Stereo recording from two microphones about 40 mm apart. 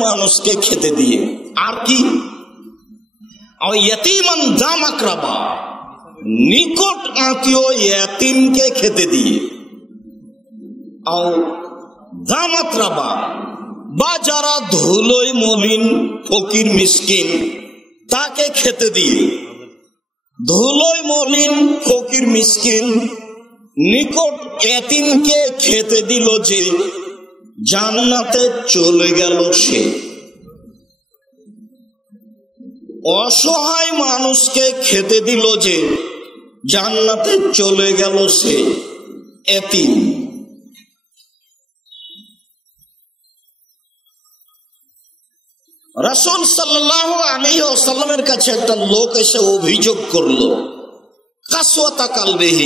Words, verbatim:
মানুষকে খেতে দিয়ে। আর কি? ইয়াতীমান যা মাকরাবা, নিকট আত্মীয় ইয়াতীমকে খেতে দিয়ে। আও যা মাতরাবা, বা যারা ধুলোই মলিন ফকির মিসকিন তাকে খেতে দিয়ে। ধুলোই মলিন ফকির মিসকিন নিকট ইয়াতীমকে খেতে দিল যে, জান্নাতে চলে গেল সে। অসহায় মানুষকে খেতে দিল যে, জান্নাতে চলে গেল সে ইয়াতীম। রাসূল সাল্লাল্লাহু আলাইহি ওয়াসাল্লামের কাছে একটা লোক এসে অভিযোগ করলো, কাসওয়াতা কালবিহি,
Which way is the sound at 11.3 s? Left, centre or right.
Centre.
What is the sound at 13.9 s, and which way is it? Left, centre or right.
A man's voice, centre.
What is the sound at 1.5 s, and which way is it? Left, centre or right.
A man's voice, centre.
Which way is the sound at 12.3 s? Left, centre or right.
Centre.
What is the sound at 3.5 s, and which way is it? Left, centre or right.
A man's voice, centre.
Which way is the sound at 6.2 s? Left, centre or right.
Centre.